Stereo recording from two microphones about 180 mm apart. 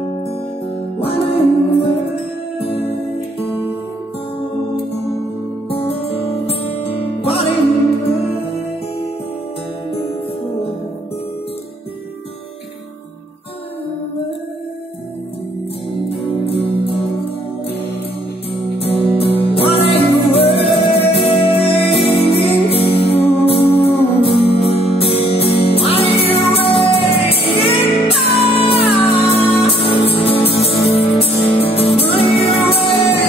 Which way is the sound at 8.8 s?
30° left (ahead or behind).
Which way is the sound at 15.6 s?
30° left (ahead or behind).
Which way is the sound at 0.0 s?
35° left (ahead or behind).